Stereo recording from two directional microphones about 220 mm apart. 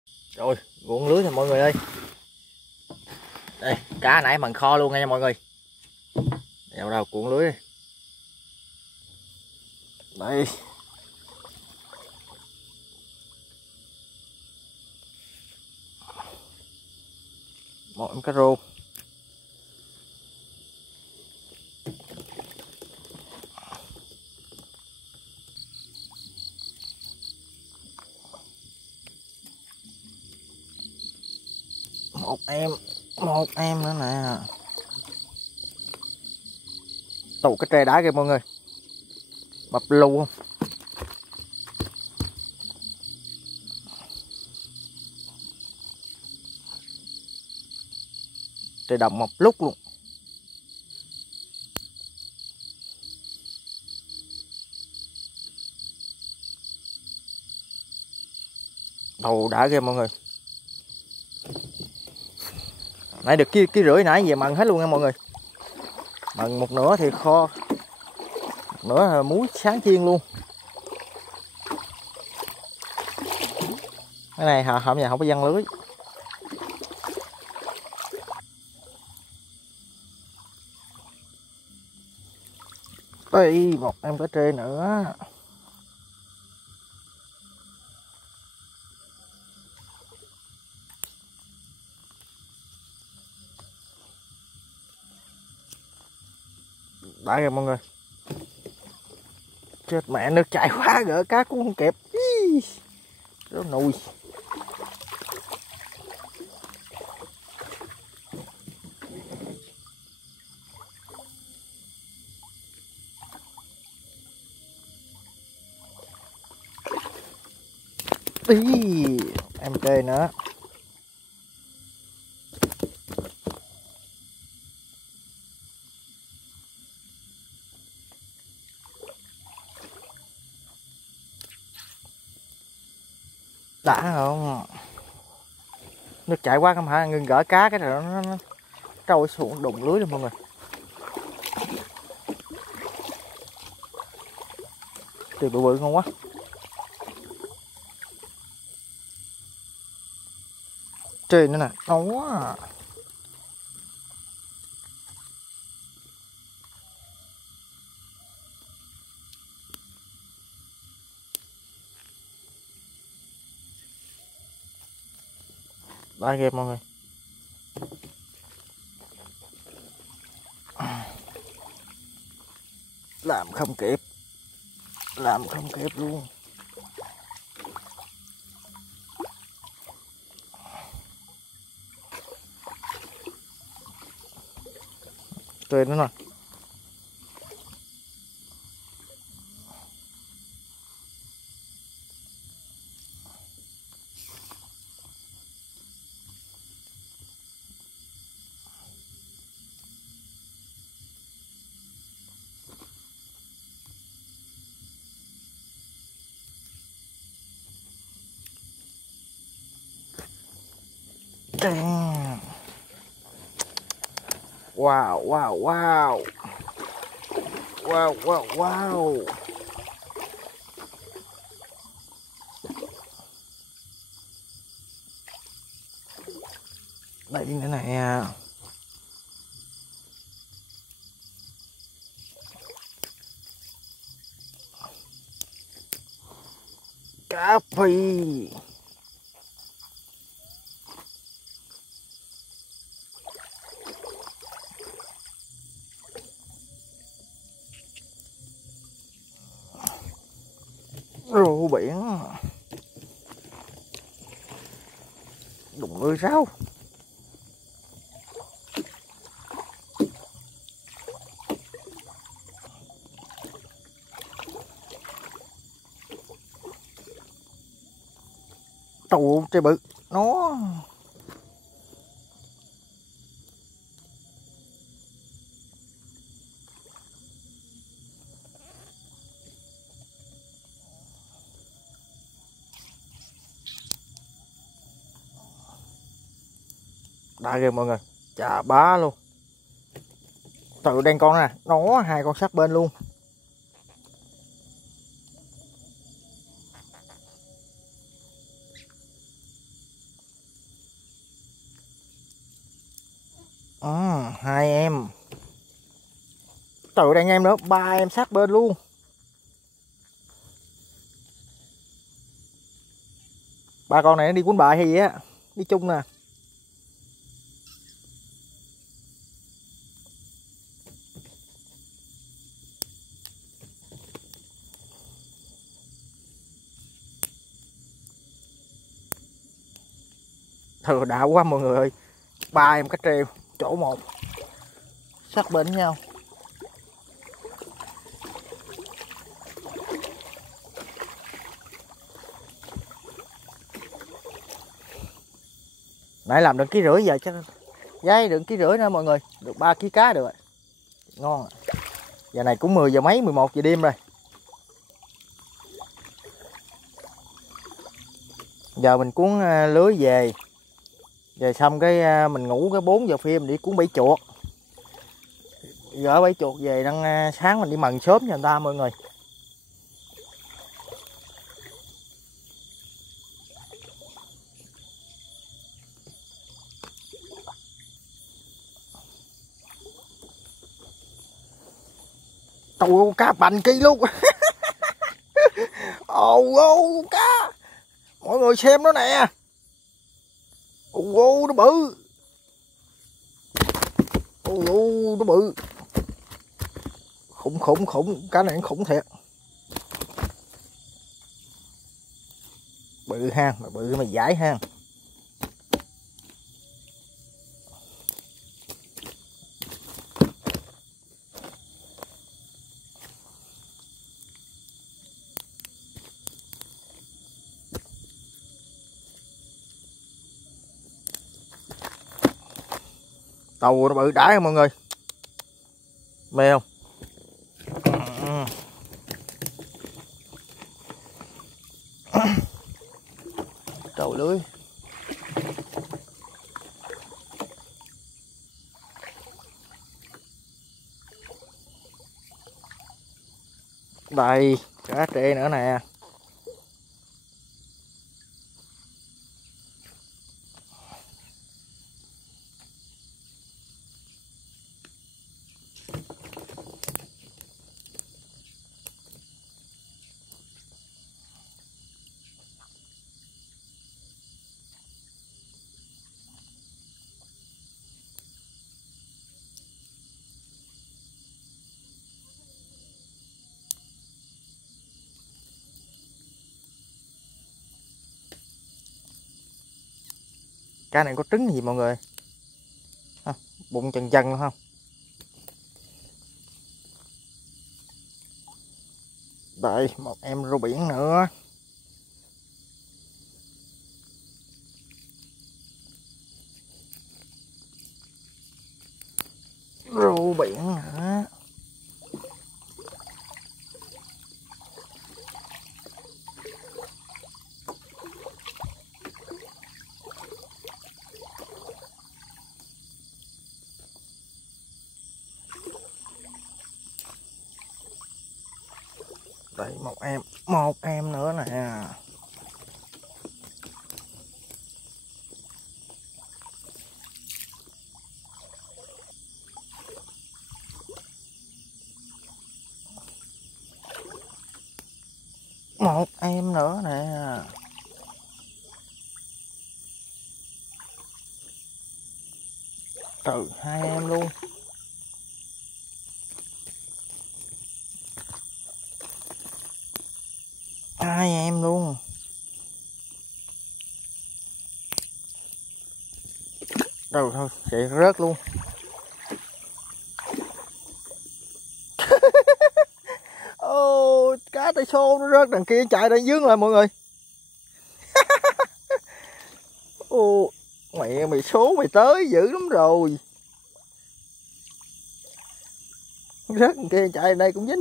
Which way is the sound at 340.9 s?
35° right (ahead or behind).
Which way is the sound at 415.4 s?
10° left (ahead or behind).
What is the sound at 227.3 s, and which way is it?
Speech, 10° left (ahead or behind).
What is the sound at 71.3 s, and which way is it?
Rowboat, 10° left (ahead or behind).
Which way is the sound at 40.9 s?
10° right (ahead or behind).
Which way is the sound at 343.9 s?
30° left (ahead or behind).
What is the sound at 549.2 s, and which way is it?
Walk, 10° left (ahead or behind).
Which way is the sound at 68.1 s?
30° left (ahead or behind).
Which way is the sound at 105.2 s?
10° left (ahead or behind).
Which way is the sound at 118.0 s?
5° left (ahead or behind).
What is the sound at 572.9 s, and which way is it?
Speech, 20° left (ahead or behind).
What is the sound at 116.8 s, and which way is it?
Rowboat, 30° left (ahead or behind).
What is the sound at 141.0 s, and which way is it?
Boat, 15° left (ahead or behind).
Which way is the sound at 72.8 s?
15° left (ahead or behind).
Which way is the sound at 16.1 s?
5° left (ahead or behind).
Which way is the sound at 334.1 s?
30° left (ahead or behind).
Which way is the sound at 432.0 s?
15° left (ahead or behind).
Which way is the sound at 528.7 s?
30° left (ahead or behind).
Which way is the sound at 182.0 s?
25° left (ahead or behind).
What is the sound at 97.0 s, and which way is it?
Speech, centre (ahead or behind).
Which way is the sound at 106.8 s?
25° left (ahead or behind).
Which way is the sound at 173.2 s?
20° left (ahead or behind).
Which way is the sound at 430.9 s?
15° left (ahead or behind).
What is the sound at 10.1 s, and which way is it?
Speech, 10° left (ahead or behind).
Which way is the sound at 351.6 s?
40° left (ahead or behind).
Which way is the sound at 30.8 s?
10° left (ahead or behind).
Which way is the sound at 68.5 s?
15° left (ahead or behind).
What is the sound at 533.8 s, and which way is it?
Rowboat, 25° left (ahead or behind).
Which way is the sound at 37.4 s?
15° left (ahead or behind).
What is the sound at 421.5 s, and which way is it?
Walk, 5° right (ahead or behind).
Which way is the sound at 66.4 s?
10° right (ahead or behind).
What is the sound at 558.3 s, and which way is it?
Rowboat, 30° left (ahead or behind).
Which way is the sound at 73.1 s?
25° left (ahead or behind).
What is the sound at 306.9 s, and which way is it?
Speech, 10° left (ahead or behind).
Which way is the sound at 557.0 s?
10° left (ahead or behind).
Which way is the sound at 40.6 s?
5° left (ahead or behind).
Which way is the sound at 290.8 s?
15° left (ahead or behind).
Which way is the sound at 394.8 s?
5° right (ahead or behind).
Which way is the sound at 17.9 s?
Centre (ahead or behind).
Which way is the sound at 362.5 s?
20° left (ahead or behind).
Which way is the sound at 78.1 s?
15° left (ahead or behind).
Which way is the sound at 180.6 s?
5° right (ahead or behind).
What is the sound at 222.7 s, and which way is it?
Rowboat, 20° left (ahead or behind).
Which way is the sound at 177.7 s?
20° left (ahead or behind).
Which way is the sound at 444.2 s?
Centre (ahead or behind).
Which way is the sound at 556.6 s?
10° left (ahead or behind).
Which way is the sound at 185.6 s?
5° left (ahead or behind).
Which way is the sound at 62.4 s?
Centre (ahead or behind).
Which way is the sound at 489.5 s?
15° left (ahead or behind).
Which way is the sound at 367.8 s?
5° right (ahead or behind).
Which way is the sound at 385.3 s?
Centre (ahead or behind).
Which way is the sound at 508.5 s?
30° left (ahead or behind).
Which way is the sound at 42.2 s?
10° right (ahead or behind).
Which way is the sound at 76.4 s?
30° left (ahead or behind).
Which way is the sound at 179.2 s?
15° left (ahead or behind).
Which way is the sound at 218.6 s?
20° left (ahead or behind).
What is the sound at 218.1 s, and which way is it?
Speech, 30° left (ahead or behind).